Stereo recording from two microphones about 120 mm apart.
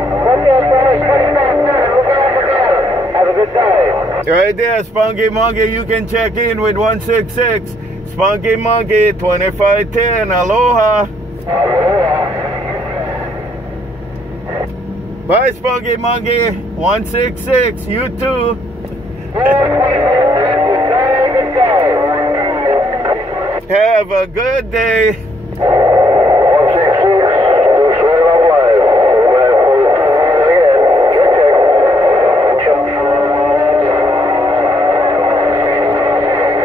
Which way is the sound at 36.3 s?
35° right (ahead or behind).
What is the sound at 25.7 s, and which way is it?
Radio, 30° right (ahead or behind).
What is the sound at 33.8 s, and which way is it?
Music, 30° right (ahead or behind).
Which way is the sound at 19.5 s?
40° right (ahead or behind).